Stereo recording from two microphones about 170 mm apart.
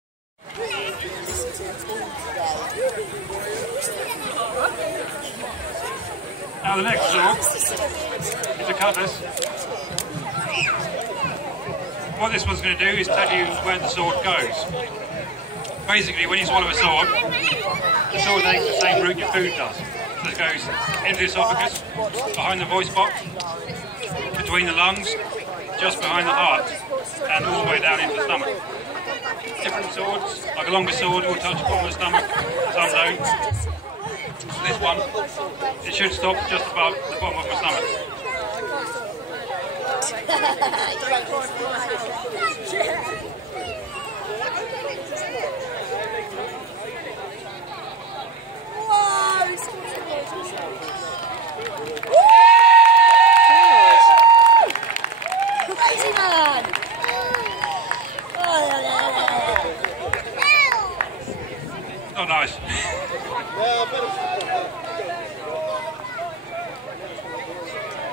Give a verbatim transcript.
Now the next song is a covers. What this one's going to do is tell you where the sword goes. Basically, when you swallow a sword, the sword takes the same route your food does. So it goes into the esophagus, behind the voice box, between the lungs, just behind the heart, and all the way down into the stomach. Different swords, like a longer sword will touch upon the stomach, some don't. This one, it should stop just above the bottom of my stomach. Crazy man! Oh, nice.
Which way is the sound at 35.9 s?
5° right (ahead or behind).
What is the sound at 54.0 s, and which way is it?
Run, 20° right (ahead or behind).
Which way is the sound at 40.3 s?
25° right (ahead or behind).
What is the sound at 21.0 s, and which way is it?
Speech, 5° right (ahead or behind).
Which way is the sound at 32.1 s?
25° right (ahead or behind).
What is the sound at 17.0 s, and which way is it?
Speech, 45° left (ahead or behind).